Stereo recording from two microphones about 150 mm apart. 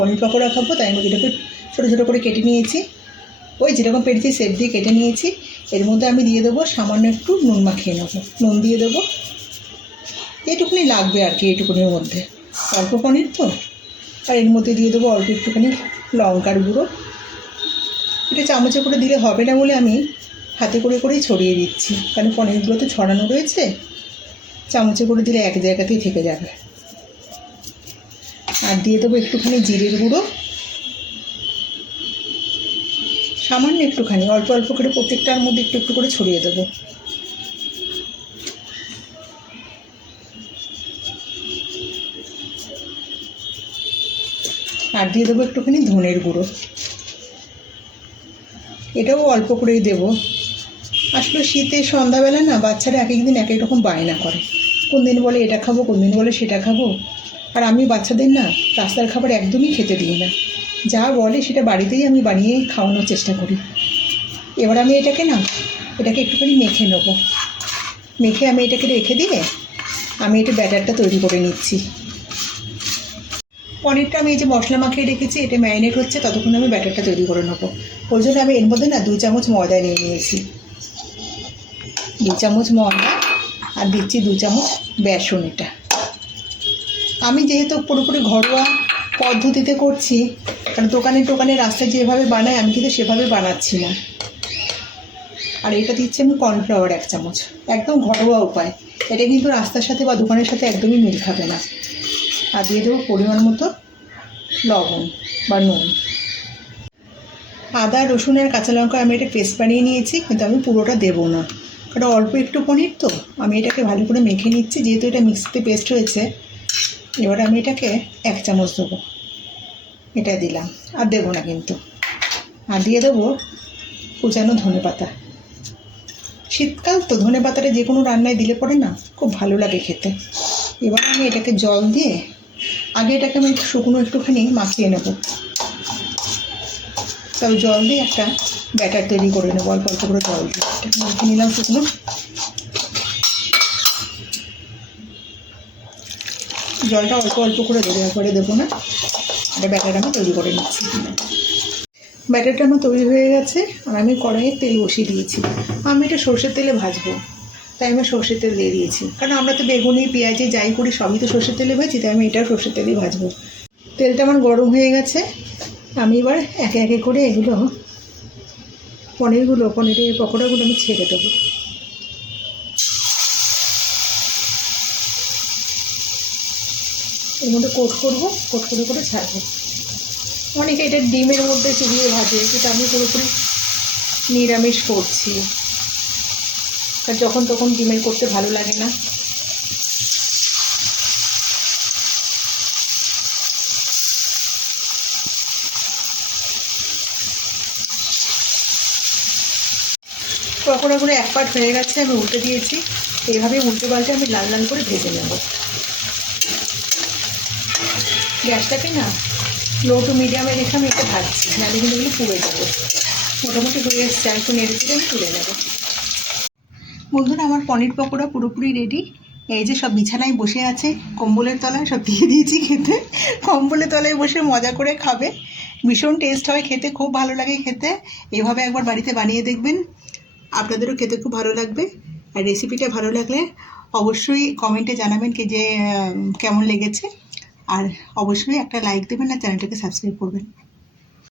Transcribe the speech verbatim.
পনির পকোড়া খাবো, তাই মুরগিটাকে ছোটো ছোটো করে কেটে নিয়েছি। ওই যেরকম পেরেছি সেপ দিয়ে কেটে নিয়েছি। এর মধ্যে আমি দিয়ে দেবো সামান্য একটু নুন মাখিয়ে নেবো। নুন দিয়ে দেবো, এইটুকুনি লাগবে আর কি, এইটুকুনির মধ্যে অল্প পনির তো। আর এর মধ্যে দিয়ে দেবো অল্প একটুখানি লঙ্কার গুঁড়ো। এটা চামচে করে দিলে হবে না বলে আমি হাতে করে করেই ছড়িয়ে দিচ্ছি, কারণ পনিরগুলো তো ছড়ানো রয়েছে, চামচে করে দিলে এক জায়গাতেই থেকে যাবে। আর দিয়ে দেবো একটুখানি জিরের গুঁড়ো, সামান্য একটুখানি, অল্প অল্প করে প্রত্যেকটার মধ্যে একটু একটু করে ছড়িয়ে দেবো। আর দিয়ে দেবো একটুখানি ধনের গুঁড়ো, এটাও অল্প করেই দেবো। আসলে শীতে সন্ধ্যাবেলা না বাচ্চারা এক এক দিন এক এক রকম বায়না করে, কোন দিন বলে এটা খাবো, কোন দিন বলে সেটা খাবো। আর আমি বাচ্চাদের না রাস্তার খাবার একদমই খেতে দিই না, যা বলে সেটা বাড়িতেই আমি বানিয়ে খাওয়ানোর চেষ্টা করি। এবার আমি এটাকে না এটাকে একটুখানি মেখে নেবো। মেখে আমি এটাকে রেখে দিয়ে আমি এটা ব্যাটারটা তৈরি করে নিচ্ছি। পনিরটা আমি এই যে মশলা মাখিয়ে রেখেছি, এটা ম্যারিনেট হচ্ছে, ততক্ষণ আমি ব্যাটারটা তৈরি করে নেবো। ওই জন্য আমি এর মধ্যে না দুই চামচ ময়দা নিয়ে নিয়েছি, দুই চামচ ময়দা, আর দিচ্ছি দু চামচ বেসন। এটা আমি যেহেতু পুরোপুরি ঘরোয়া পদ্ধতিতে করছি, কারণ দোকানে টোকানে রাস্তায় যেভাবে বানায় আমি কিন্তু সেভাবে বানাচ্ছি না। আর এটা দিচ্ছি আমি কর্নফ্লাওয়ার এক চামচ, একদম ঘরোয়া উপায়। এটা কিন্তু রাস্তার সাথে বা দোকানের সাথে একদমই মিল খাবে না। আর দিয়ে দেবো পরিমাণ মতো লবণ বা নুন। আদা রসুন আর কাঁচা লঙ্কা আমি এটা পেস্ট বানিয়ে নিয়েছি, কিন্তু আমি পুরোটা দেবো না, কারণ অল্প একটু পনির তো। আমি এটাকে ভালো করে মেখে নিচ্ছি, যেহেতু এটা মিক্সিতে পেস্ট হয়েছে। এবার আমি এটাকে এক চামচ দেবো, এটা দিলাম, আর দেবো না কিন্তু। আর দিয়ে দেবো কুচানো ধনে পাতা। শীতকাল তো ধনে পাতাটা যে কোনো রান্নায় দিলে পরে না খুব ভালো লাগে খেতে। এবার আমি এটাকে জল দিয়ে আগে এটাকে আমি শুকনো একটুখানি মাখিয়ে নেব, তবে জল দিয়ে একটা ব্যাটার তৈরি করে নেবো। অল্প অল্প করে জল দিয়ে এটাকে মেখে নিলাম শুকনো। জলটা অল্প অল্প করে দেবো, একবারে দেবো না। এটা ব্যাটারটা আমি তৈরি করে নিচ্ছি। ব্যাটারটা আমার তৈরি হয়ে গেছে, আর আমি কড়াইয়ে তেল বসিয়ে দিয়েছি। আমি এটা সর্ষের তেলে ভাজবো, তাই আমি সর্ষের তেল দিয়ে দিয়েছি। কারণ আমরা তো বেগুনি পেঁয়াজে যাই করি সবই তো সর্ষের তেলে ভাজি, তাই আমি এটাও সর্ষের তেলেই ভাজবো। তেলটা আমার গরম হয়ে গেছে। আমি এবার একে একে করে এগুলো পনিরগুলো পনিরের পকোড়াগুলো আমি ছেড়ে দেবো। এর মধ্যে কোট করবো, কোট করে করে ছাড়বো। অনেকে এটা ডিমের মধ্যে চুবিয়ে ভাজে, কিন্তু আমি পুরোপুরি নিরামিষ করছি, আর যখন তখন ডিমের করতে ভালো লাগে না। পকোড়াগুলো এক পাট হয়ে গেছে, আমি উল্টে দিয়েছি। এইভাবে উল্টে পাল্টে আমি লাল লাল করে ভেজে নেব। গ্যাসটাকে না লো টু মিডিয়ামে রেখে আমি একটু ভাজছি, নাহলে কিন্তু এগুলো পুড়ে যাবে। মোটামুটি হয়ে এসছে, আর একটু নেড়ে চেড়ে আমি তুলে নেব। বন্ধুরা আমার পনির পকোড়া পুরোপুরি রেডি। এই যে সব বিছানায় বসে আছে, কম্বলের তলায় সব দিয়ে দিয়েছি খেতে। কম্বলের তলায় বসে মজা করে খাবে, ভীষণ টেস্ট হয় খেতে, খুব ভালো লাগে খেতে। এভাবে একবার বাড়িতে বানিয়ে দেখবেন, আপনাদেরও খেতে খুব ভালো লাগবে। আর রেসিপিটা ভালো লাগলে অবশ্যই কমেন্টে জানাবেন কি যে কেমন লেগেছে, আর অবশ্যই একটা লাইক দেবেন, আর চ্যানেলটাকে সাবস্ক্রাইব করবেন।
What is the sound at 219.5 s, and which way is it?
Speech, 15° left (ahead or behind).